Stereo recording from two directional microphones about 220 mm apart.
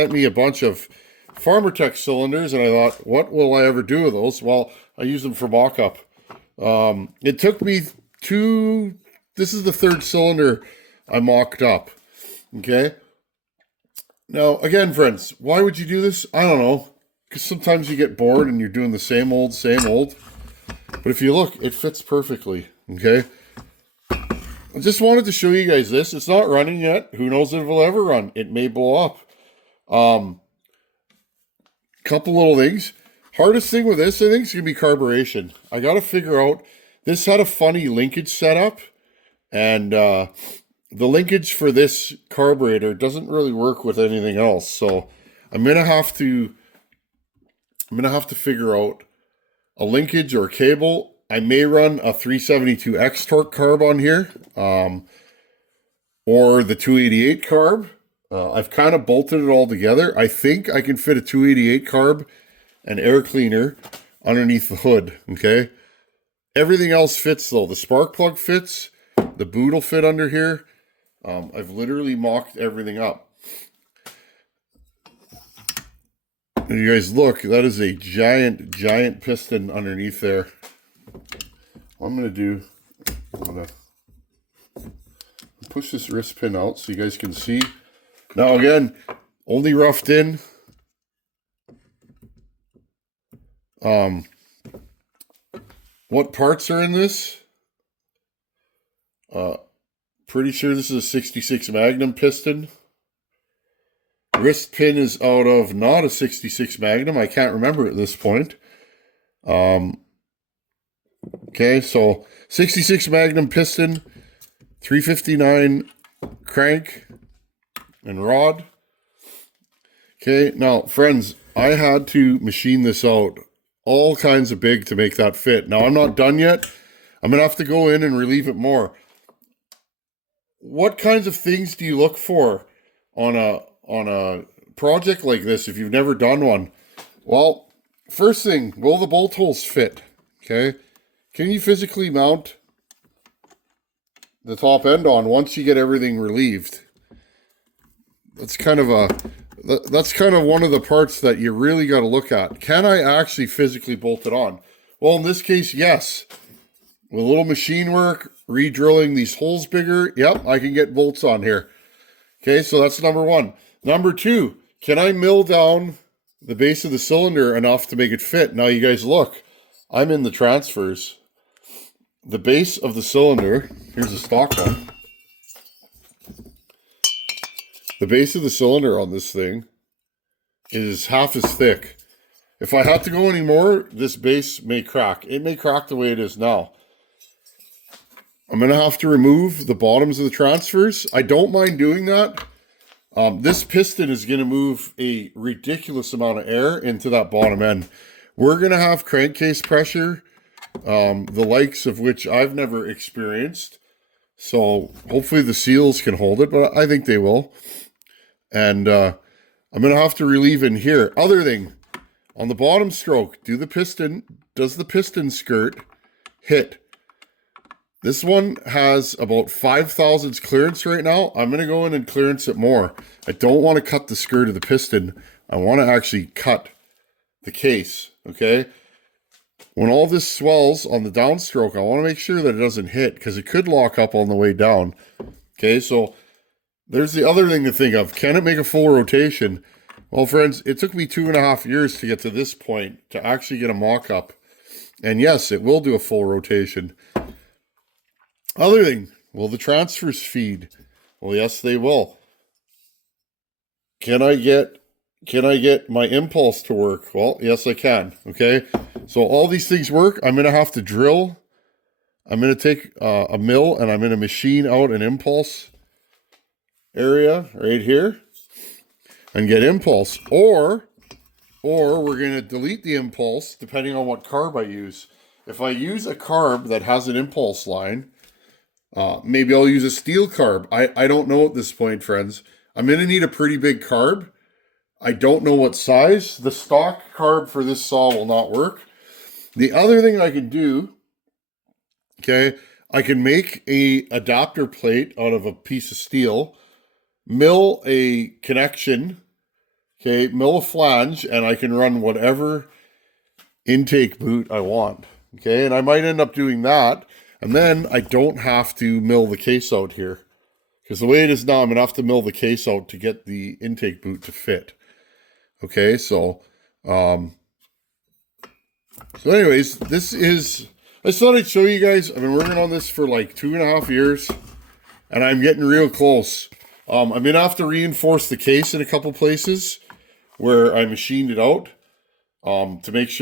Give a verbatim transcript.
sent me a bunch of Farmertech cylinders, and I thought, what will I ever do with those? Well, I use them for mock-up. Um, it took me two, this is the third cylinder I mocked up, okay? Now, again, friends, why would you do this? I don't know, because sometimes you get bored and you're doing the same old, same old. But if you look, it fits perfectly, okay? I just wanted to show you guys this. It's not running yet. Who knows if it will ever run? It may blow up. Um, couple little things. Hardest thing with this, I think, is going to be carburation. I got to figure out, this had a funny linkage setup, and uh, the linkage for this carburetor doesn't really work with anything else. So I'm going to have to, I'm going to have to figure out a linkage or a cable. I may run a three seventy-two X torque carb on here, um, or the two eighty-eight carb. Uh, I've kind of bolted it all together. I think I can fit a two eighty-eight carb and air cleaner underneath the hood, okay? Everything else fits though. The spark plug fits, the boot will fit under here. Um, I've literally mocked everything up. And you guys look, that is a giant, giant piston underneath there. What I'm going to do, I'm going to push this wrist pin out so you guys can see. Now again, only roughed in. Um, what parts are in this? Uh, pretty sure this is a sixty-six Magnum piston. Wrist pin is out of not a sixty-six Magnum. I can't remember at this point. Um, okay, so sixty-six Magnum piston, three fifty-nine crank and rod. Okay, now friends, I had to machine this out all kinds of big to make that fit. Now I'm not done yet. I'm gonna have to go in and relieve it more. What kinds of things do you look for on a on a project like this if you've never done one? Well, first thing, will the bolt holes fit? Okay, can you physically mount the top end on once you get everything relieved? That's kind of a that's kind of one of the parts that you really got to look at. Can I actually physically bolt it on? Well, in this case, yes. With a little machine work, re-drilling these holes bigger, yep, I can get bolts on here. Okay, so that's number one. Number two, can I mill down the base of the cylinder enough to make it fit? Now, you guys look, I'm in the transfers. The base of the cylinder, here's a stock one. The base of the cylinder on this thing It is half as thick. If I have to go anymore, this base may crack. It may crack the way it is now. I'm going to have to remove the bottoms of the transfers. I don't mind doing that. Um, this piston is going to move a ridiculous amount of air into that bottom end. We're going to have crankcase pressure, um, the likes of which I've never experienced. So hopefully the seals can hold it, but I think they will. And uh, I'm going to have to relieve in here. Other thing, on the bottom stroke, do the piston, does the piston skirt hit? This one has about five thousandths clearance right now. I'm going to go in and clearance it more. I don't want to cut the skirt of the piston. I want to actually cut the case, okay? When all this swells on the downstroke, I want to make sure that it doesn't hit because it could lock up on the way down. Okay, so there's the other thing to think of. Can it make a full rotation? Well, friends, it took me two and a half years to get to this point to actually get a mock-up. And yes, it will do a full rotation. Other thing, will the transfers feed? Well, yes, they will. Can I get can I get my impulse to work? Well, yes, I can. Okay, so all these things work. I'm going to have to drill. I'm going to take uh, a mill and I'm going to machine out an impulse area right here and get impulse. Or, or we're going to delete the impulse depending on what carb I use. If I use a carb that has an impulse line, Uh, maybe I'll use a steel carb. I, I don't know at this point, friends. I'm going to need a pretty big carb. I don't know what size. The stock carb for this saw will not work. The other thing I can do, okay, I can make a adapter plate out of a piece of steel, mill a connection, okay, mill a flange, and I can run whatever intake boot I want, okay? And I might end up doing that. And then I don't have to mill the case out here. Because the way it is now, I'm going to have to mill the case out to get the intake boot to fit. Okay, so... Um, so anyways, this is... I just thought I'd show you guys. I've been working on this for like two and a half years. And I'm getting real close. Um, I'm going to have to reinforce the case in a couple places where I machined it out. Um, to make sure...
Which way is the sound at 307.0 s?
35° right (ahead or behind).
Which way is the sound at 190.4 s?
45° right (ahead or behind).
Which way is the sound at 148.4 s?
50° right (ahead or behind).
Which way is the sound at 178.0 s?
35° right (ahead or behind).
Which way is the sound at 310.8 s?
35° right (ahead or behind).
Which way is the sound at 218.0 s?
45° right (ahead or behind).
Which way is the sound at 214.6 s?
45° right (ahead or behind).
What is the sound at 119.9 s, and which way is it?
Speech, 45° right (ahead or behind).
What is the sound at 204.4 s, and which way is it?
Speech, 45° right (ahead or behind).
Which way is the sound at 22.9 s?
45° right (ahead or behind).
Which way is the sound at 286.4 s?
5° left (ahead or behind).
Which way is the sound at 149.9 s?
50° right (ahead or behind).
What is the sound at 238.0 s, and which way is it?
Speech, 45° right (ahead or behind).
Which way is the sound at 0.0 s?
45° right (ahead or behind).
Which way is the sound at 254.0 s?
35° right (ahead or behind).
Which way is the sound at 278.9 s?
55° left (ahead or behind).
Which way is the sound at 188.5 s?
45° right (ahead or behind).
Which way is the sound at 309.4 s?
30° right (ahead or behind).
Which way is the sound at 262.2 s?
40° right (ahead or behind).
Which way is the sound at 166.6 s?
40° right (ahead or behind).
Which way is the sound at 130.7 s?
40° right (ahead or behind).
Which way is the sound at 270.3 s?
45° right (ahead or behind).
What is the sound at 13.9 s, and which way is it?
Speech, 35° right (ahead or behind).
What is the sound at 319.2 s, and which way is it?
Speech, 50° right (ahead or behind).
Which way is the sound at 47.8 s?
35° right (ahead or behind).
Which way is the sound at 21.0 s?
40° right (ahead or behind).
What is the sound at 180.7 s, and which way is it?
Speech, 35° right (ahead or behind).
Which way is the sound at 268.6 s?
40° right (ahead or behind).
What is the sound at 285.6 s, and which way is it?
Speech, 40° left (ahead or behind).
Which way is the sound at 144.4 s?
40° right (ahead or behind).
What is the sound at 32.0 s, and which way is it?
Speech, 50° right (ahead or behind).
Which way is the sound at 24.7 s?
45° right (ahead or behind).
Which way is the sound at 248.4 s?
40° right (ahead or behind).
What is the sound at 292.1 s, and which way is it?
Speech, 50° right (ahead or behind).